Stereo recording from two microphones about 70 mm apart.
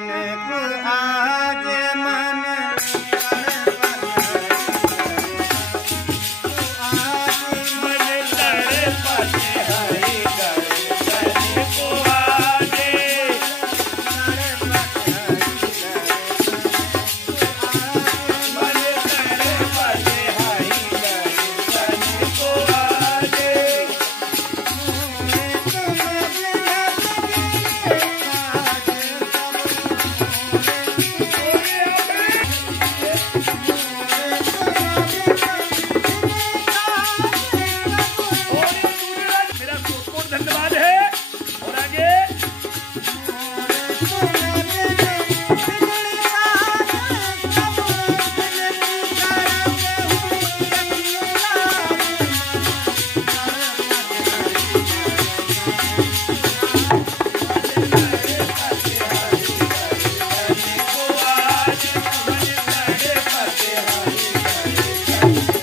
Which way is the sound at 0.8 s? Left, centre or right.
Centre.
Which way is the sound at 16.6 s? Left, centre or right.
Left.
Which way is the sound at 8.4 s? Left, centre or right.
Centre.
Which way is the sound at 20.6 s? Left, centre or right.
Left.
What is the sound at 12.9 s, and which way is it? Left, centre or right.
Music, centre.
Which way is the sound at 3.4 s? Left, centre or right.
Left.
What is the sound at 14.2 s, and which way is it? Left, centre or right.
Music, centre.